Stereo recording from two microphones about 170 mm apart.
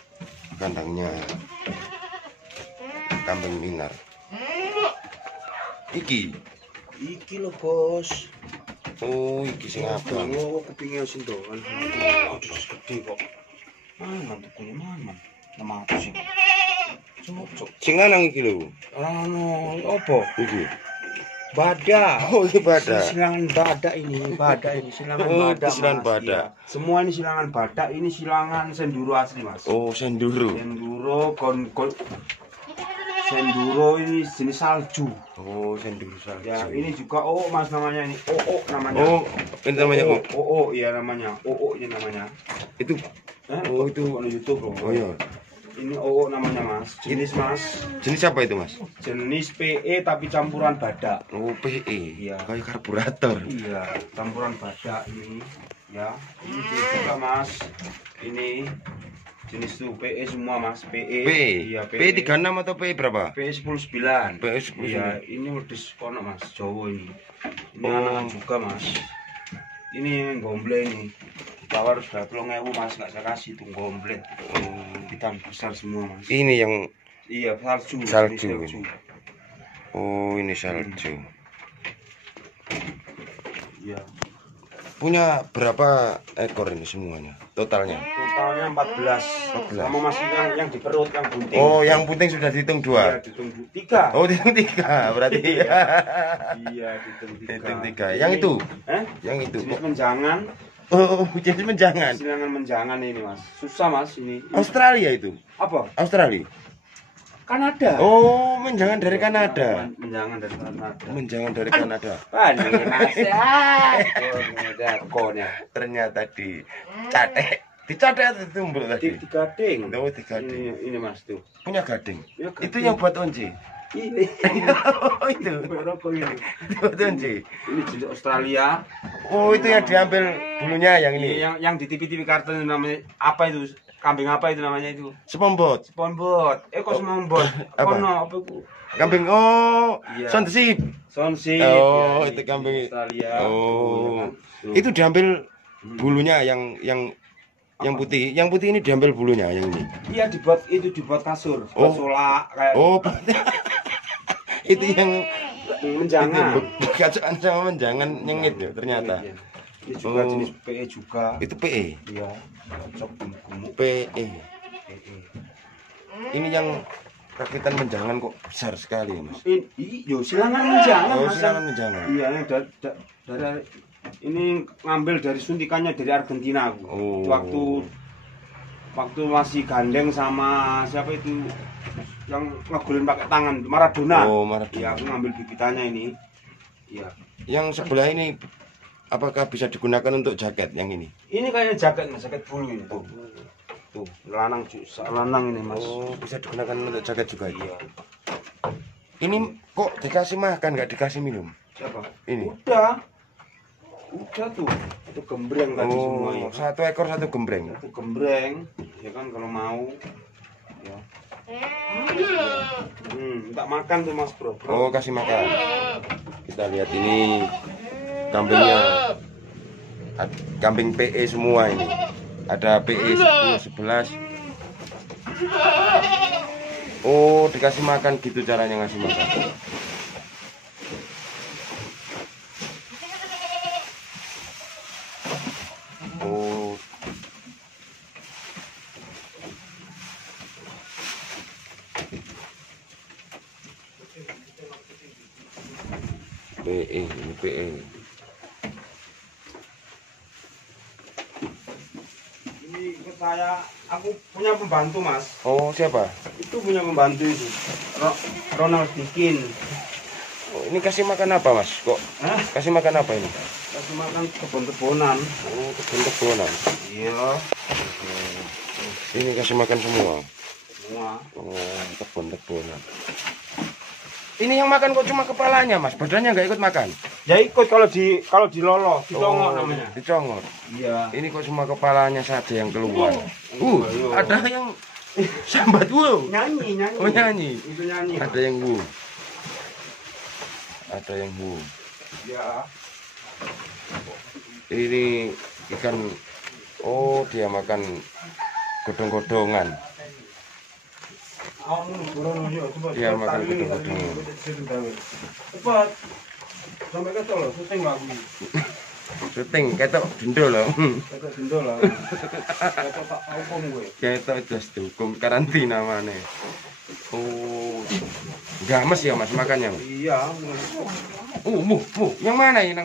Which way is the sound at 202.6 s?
20° left (ahead or behind).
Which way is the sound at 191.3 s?
25° left (ahead or behind).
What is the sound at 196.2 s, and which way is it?
Speech, 15° right (ahead or behind).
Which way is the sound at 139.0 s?
15° left (ahead or behind).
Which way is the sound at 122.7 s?
10° left (ahead or behind).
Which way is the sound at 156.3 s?
35° right (ahead or behind).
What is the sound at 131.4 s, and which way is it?
Speech, 30° left (ahead or behind).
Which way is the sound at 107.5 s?
10° left (ahead or behind).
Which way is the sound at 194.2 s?
25° left (ahead or behind).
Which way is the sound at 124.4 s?
15° left (ahead or behind).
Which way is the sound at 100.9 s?
20° left (ahead or behind).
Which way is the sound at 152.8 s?
45° right (ahead or behind).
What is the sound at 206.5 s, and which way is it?
Speech, 15° right (ahead or behind).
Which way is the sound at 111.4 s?
10° left (ahead or behind).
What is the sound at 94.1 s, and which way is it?
Speech, 25° left (ahead or behind).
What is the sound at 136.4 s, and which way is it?
A man's voice, centre (ahead or behind).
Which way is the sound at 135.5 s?
40° left (ahead or behind).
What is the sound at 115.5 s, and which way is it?
A man's voice, 5° left (ahead or behind).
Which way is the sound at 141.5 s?
30° right (ahead or behind).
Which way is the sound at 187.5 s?
30° right (ahead or behind).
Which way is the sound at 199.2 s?
30° right (ahead or behind).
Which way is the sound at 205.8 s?
Centre (ahead or behind).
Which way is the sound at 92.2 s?
25° left (ahead or behind).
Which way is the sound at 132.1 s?
15° left (ahead or behind).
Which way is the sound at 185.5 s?
15° left (ahead or behind).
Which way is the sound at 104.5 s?
20° left (ahead or behind).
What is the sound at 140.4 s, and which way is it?
A man's voice, 15° right (ahead or behind).